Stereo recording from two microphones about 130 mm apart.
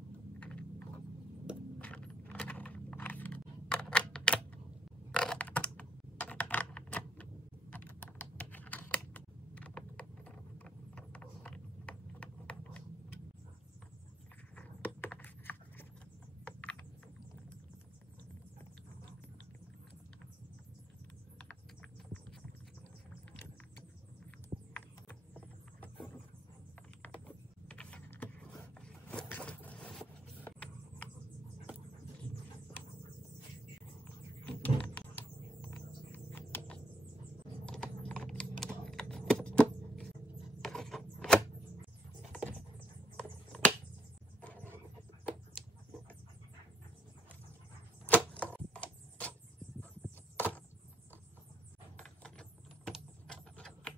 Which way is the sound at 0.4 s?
10° left (ahead or behind).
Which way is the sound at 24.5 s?
30° right (ahead or behind).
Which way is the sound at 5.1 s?
5° left (ahead or behind).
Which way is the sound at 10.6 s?
10° left (ahead or behind).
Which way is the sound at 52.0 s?
5° left (ahead or behind).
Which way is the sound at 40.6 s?
Centre (ahead or behind).